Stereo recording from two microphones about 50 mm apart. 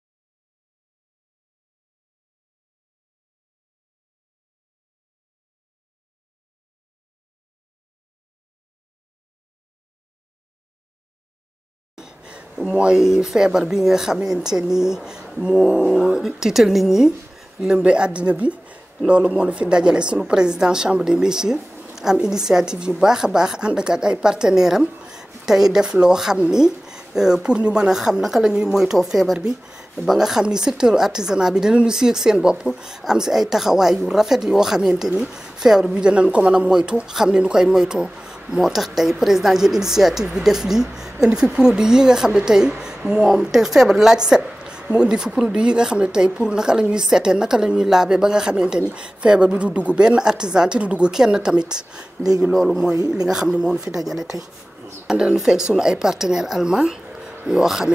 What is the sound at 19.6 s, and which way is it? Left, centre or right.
A woman's voice, centre.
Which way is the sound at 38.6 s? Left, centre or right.
Centre.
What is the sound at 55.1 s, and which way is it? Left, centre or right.
Speech, centre.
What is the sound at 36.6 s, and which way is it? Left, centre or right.
A woman's voice, centre.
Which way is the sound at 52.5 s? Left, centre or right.
Centre.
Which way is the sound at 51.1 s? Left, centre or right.
Centre.